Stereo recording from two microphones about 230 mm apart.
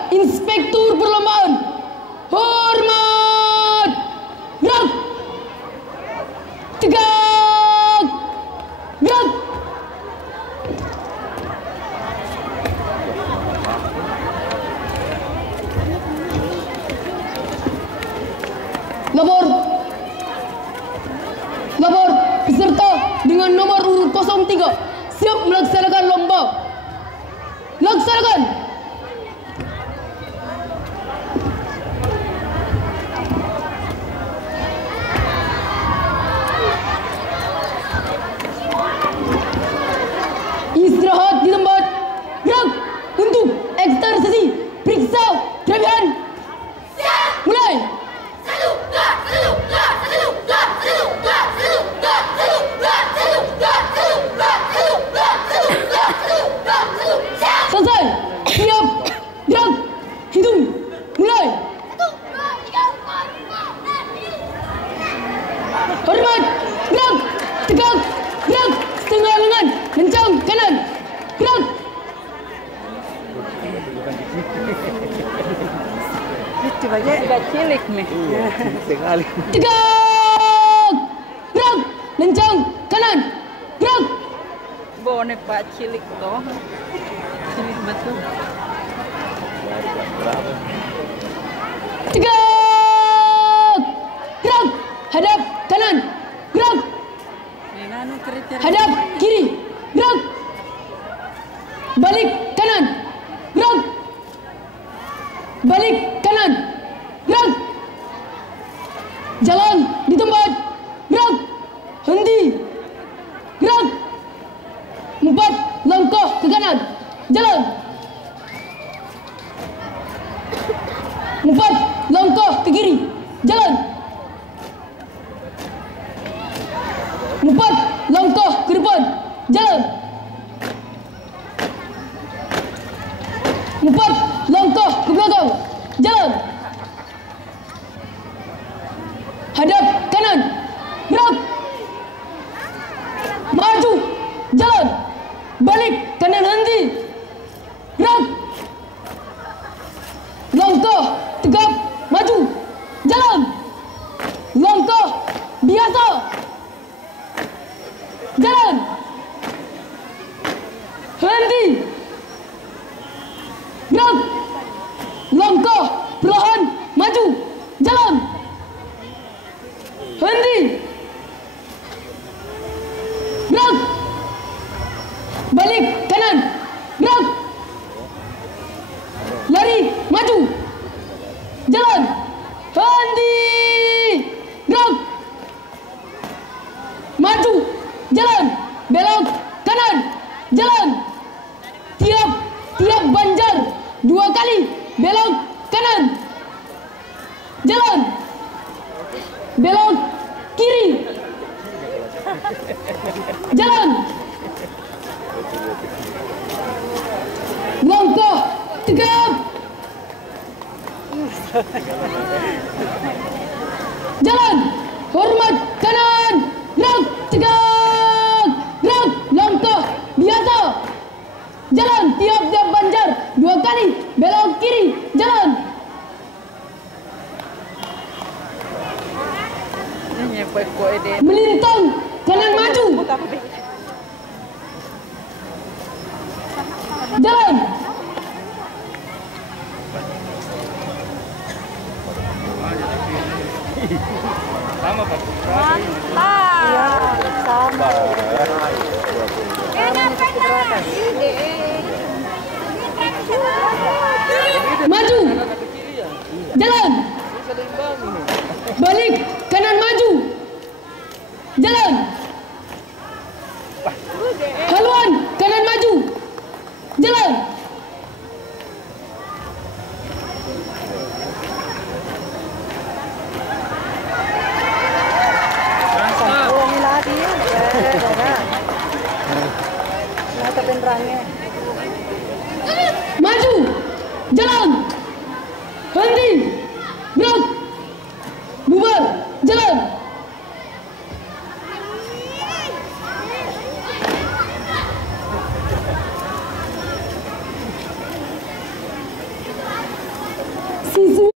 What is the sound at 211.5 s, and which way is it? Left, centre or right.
Speech, centre.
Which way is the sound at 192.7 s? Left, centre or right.
Centre.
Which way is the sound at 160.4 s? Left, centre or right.
Centre.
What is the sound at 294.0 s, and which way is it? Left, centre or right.
Chop, centre.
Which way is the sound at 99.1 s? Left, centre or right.
Centre.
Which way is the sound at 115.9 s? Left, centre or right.
Centre.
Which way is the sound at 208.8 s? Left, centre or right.
Centre.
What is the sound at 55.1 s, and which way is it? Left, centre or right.
Battle cry, centre.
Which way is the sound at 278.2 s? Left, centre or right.
Centre.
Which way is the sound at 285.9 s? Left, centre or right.
Centre.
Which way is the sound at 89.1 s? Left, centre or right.
Centre.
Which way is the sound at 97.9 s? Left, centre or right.
Centre.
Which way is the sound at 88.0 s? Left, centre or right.
Centre.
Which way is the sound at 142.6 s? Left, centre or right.
Centre.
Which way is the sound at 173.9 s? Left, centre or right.
Right.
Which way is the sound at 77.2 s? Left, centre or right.
Centre.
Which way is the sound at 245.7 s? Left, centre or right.
Centre.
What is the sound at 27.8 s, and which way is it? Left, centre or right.
A man's voice, centre.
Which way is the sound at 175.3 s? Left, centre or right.
Centre.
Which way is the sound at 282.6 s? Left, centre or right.
Centre.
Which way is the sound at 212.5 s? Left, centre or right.
Centre.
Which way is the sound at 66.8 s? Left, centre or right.
Centre.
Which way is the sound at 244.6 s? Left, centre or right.
Centre.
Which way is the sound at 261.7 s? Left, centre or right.
Centre.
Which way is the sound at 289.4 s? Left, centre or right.
Centre.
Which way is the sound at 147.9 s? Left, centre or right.
Centre.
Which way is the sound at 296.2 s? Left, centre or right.
Centre.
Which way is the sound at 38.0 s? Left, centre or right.
Centre.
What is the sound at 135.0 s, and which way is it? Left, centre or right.
Run, centre.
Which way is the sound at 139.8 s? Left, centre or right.
Centre.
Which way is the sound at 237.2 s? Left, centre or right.
Centre.